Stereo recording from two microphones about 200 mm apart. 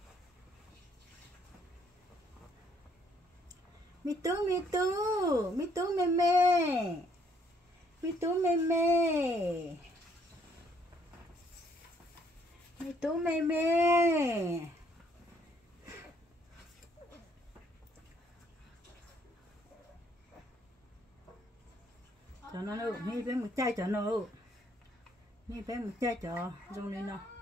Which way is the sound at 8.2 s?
15° right (ahead or behind).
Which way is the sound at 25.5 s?
15° right (ahead or behind).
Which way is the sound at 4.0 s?
15° right (ahead or behind).